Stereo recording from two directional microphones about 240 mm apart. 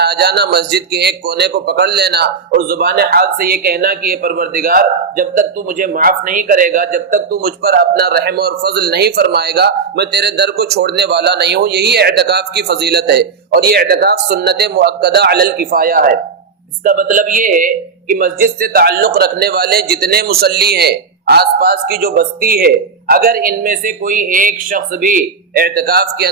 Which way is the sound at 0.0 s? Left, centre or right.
Right.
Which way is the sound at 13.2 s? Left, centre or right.
Right.